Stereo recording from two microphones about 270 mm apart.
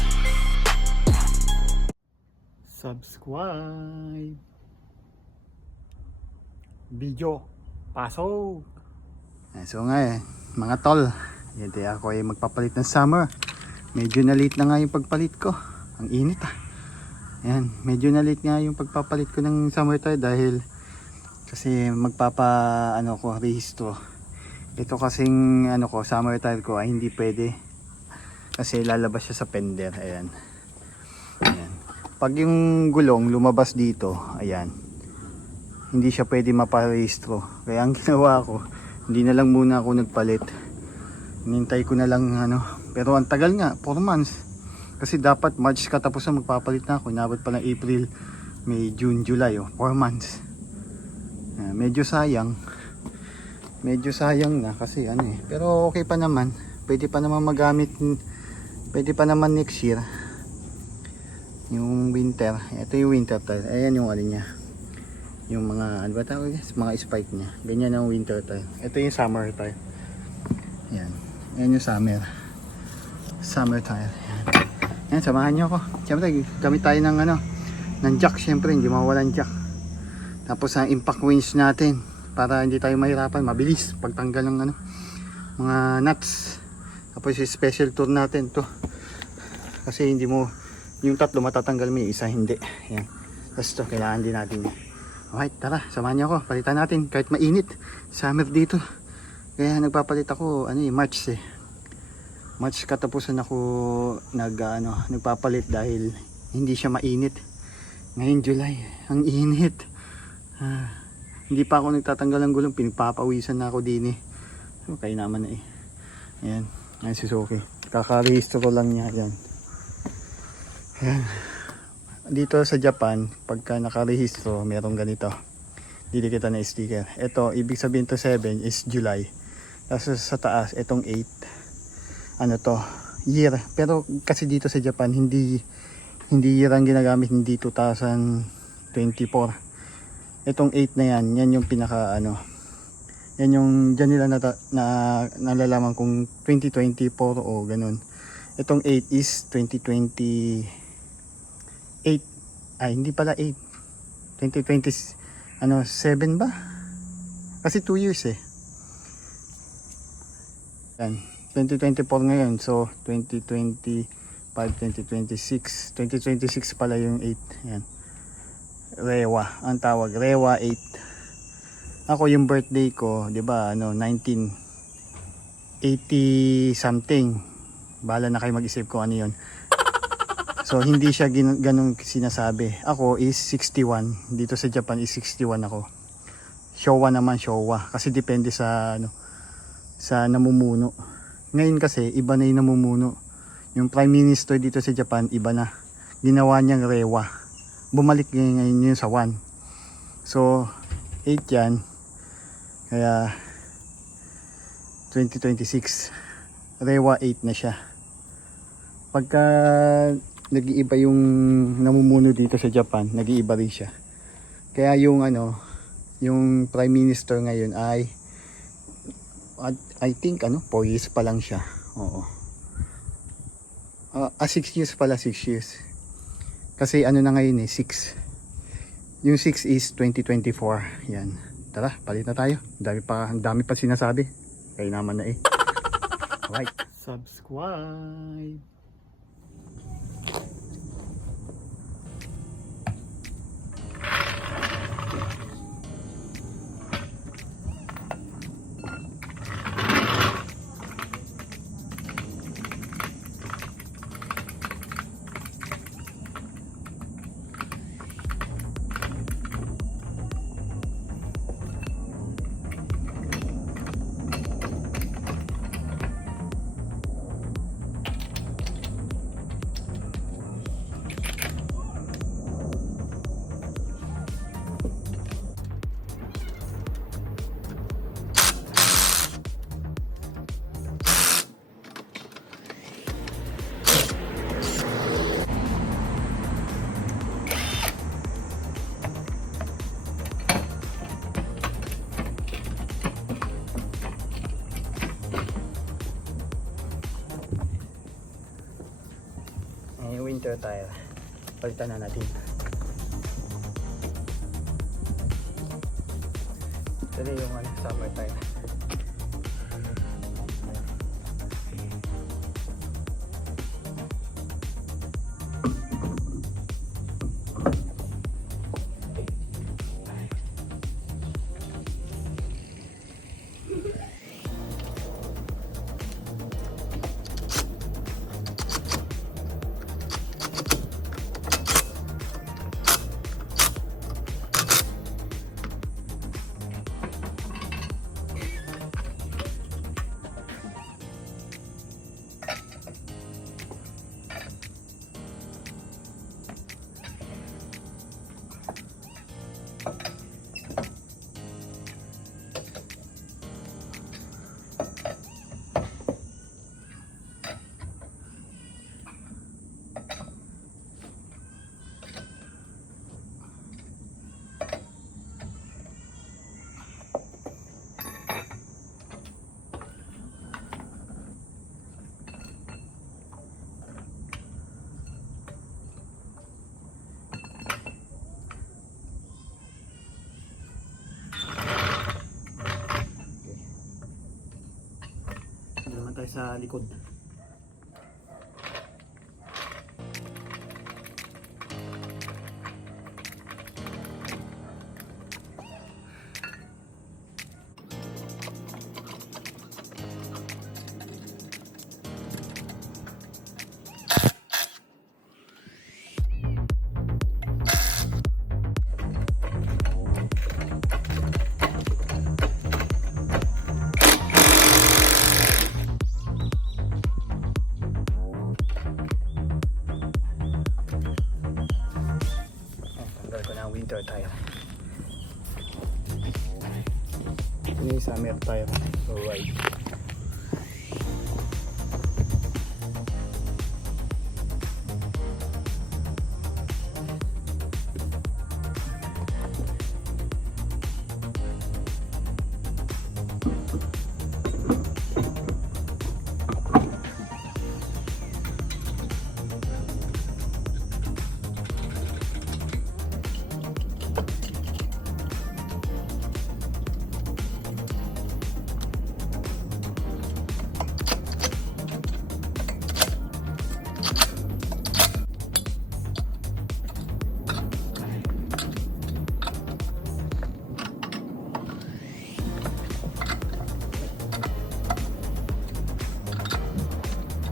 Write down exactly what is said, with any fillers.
Subscribe. Video. Pasok. So nga eh, mga tol, yan ako ay magpapalit ng summer. Medyo na late na nga yung pagpalit ko. Ang init ah. Yan, medyo na late nga yung pagpapalit ko ng summer tire dahil kasi magpapa ano ko rehistro. Ito kasing ano ko summer tire ko ay hindi pwede kasi lalabas siya sa fender. Ayan. Ayan. Pag yung gulong lumabas dito, ayan, hindi siya pwede maparehistro. Kaya ang ginawa ko, hindi na lang muna ako nagpalit. Nintay ko na lang ano. Pero ang tagal nga, four months. Kasi dapat March katapusan magpapalit na ako. Inabot pa ng April, May, June, July. Oh, four months. Uh, medyo sayang. Medyo sayang na kasi ano eh. Pero okay pa naman. Pwede pa naman magamit. Pwede pa naman next year. Yung winter. Ito yung winter tire. Ayan yung ano niya. Yung mga ano ba tawag niya? Mga spike niya. Ganyan ang winter tire. Ito yung summer tire. Ayan. Ayan yung summer. Summer tire. Ayan. Ayan, samahan nyo ako. Siyempre, gamit tayo ng ano, ng jack. Siyempre, hindi mawawalan jack. Tapos ang impact winch natin para hindi tayo mahirapan. Mabilis pagtanggal ng ano, mga nuts. Tapos yung special tool natin to. Kasi hindi mo, yung tatlo matatanggal mo, yung isa hindi. Ayan. Tapos to, kailangan din natin yan. Alright, tara, samahan niyo ako. Palitan natin kahit mainit. Summer dito. Kaya nagpapalit ako, ano eh, March eh. March katapusan ako nag, ano, nagpapalit dahil hindi siya mainit. Ngayon July, ang init. Ah, hindi pa ako nagtatanggal ng gulong. Pinagpapawisan na ako din eh. So, kaya naman na eh. Ayan, ayan si Suki. Kakarehistro lang niya. Ayan. Ayan. Dito sa Japan, pagka nakarehistro, merong ganito. Dili kita na sticker. Ito, ibig sabihin to seven is July. Tapos sa taas, itong eight. Ano to? Year. Pero kasi dito sa Japan, hindi hindi year ang ginagamit, hindi two thousand twenty-four. Itong eight na yan, yan yung pinaka ano. Yan yung dyan nila na, na nalalaman kung twenty twenty-four o ganun. Itong eight is twenty twenty-eight. Ay, hindi pala eight. twenty twenty, ano, seven ba? Kasi two years eh. Yan. twenty twenty-four ngayon. So, twenty twenty-five, twenty twenty-six. twenty twenty-six pala yung eight. Yan. Rewa. Ang tawag. Rewa eight. Ako yung birthday ko, di ba, ano, nineteen eighty something. Bahala na kayo mag-isip ko ano yun. So hindi siya ganun sinasabi. Ako is sixty-one. Dito sa Japan is sixty-one ako. Showa naman, Showa. Kasi depende sa ano, sa namumuno. Ngayon kasi iba na yung namumuno. Yung Prime Minister dito sa Japan iba na. Ginawa niyang Rewa. Bumalik ngayon yun sa one. So eight yan. Kaya twenty twenty-six. Rewa eight na siya. Pagka nag-iiba yung namumuno dito sa Japan, nag-iiba rin siya. Kaya yung ano, yung Prime Minister ngayon ay I think ano, four years pa lang siya. Oo. Uh, ah, six years pala, six years. Kasi ano na ngayon eh, six. Yung six is twenty twenty-four. Yan. Tara, palit na tayo. Dami pa, dami pa sinasabi. Kaya naman na eh. Alright. Subscribe. Winter tire, palitan na natin. Ito yung ano, summer tire. Tayo sa likod. Winter tire. Ini summer tire. Alright.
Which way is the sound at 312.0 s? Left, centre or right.
Centre.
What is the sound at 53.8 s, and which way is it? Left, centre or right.
Speech, centre.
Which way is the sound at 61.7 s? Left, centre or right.
Centre.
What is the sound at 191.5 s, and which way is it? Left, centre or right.
Speech, centre.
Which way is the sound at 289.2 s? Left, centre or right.
Centre.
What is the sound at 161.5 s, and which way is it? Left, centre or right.
Cricket, centre.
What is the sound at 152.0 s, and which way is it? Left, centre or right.
Cricket, centre.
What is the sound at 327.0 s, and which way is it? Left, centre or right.
Music, centre.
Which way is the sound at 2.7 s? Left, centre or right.
Centre.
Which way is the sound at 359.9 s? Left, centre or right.
Centre.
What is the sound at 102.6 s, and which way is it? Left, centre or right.
Speech, centre.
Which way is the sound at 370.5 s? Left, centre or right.
Centre.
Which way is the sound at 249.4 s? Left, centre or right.
Centre.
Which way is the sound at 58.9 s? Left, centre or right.
Centre.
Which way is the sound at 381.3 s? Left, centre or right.
Centre.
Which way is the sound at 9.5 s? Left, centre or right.
Centre.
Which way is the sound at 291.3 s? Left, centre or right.
Centre.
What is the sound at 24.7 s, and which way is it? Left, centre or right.
Speech, centre.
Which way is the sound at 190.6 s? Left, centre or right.
Centre.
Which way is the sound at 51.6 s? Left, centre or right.
Centre.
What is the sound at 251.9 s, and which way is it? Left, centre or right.
Typing, centre.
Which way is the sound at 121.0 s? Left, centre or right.
Centre.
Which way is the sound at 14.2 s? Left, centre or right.
Centre.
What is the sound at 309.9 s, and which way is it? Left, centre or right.
Music, centre.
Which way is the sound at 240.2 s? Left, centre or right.
Centre.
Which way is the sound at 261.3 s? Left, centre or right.
Centre.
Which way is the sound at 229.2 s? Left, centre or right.
Centre.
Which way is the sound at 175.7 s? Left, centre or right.
Centre.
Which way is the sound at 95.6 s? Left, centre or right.
Centre.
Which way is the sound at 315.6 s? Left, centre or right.
Centre.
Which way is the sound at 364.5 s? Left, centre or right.
Centre.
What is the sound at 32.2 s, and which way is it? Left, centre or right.
Speech, centre.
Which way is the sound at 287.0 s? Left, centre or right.
Centre.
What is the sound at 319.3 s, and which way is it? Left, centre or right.
Music, centre.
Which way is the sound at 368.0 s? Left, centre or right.
Centre.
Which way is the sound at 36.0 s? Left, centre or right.
Centre.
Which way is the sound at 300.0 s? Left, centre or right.
Centre.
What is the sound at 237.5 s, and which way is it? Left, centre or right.
Mantra, centre.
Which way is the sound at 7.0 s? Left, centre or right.
Centre.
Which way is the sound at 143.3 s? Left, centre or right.
Centre.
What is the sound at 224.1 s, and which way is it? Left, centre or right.
Speech, centre.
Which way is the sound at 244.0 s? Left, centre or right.
Centre.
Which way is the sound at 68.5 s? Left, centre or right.
Centre.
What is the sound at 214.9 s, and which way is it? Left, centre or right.
Speech, centre.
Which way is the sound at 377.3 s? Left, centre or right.
Centre.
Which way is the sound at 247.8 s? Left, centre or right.
Centre.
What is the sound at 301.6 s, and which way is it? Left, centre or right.
Speech, centre.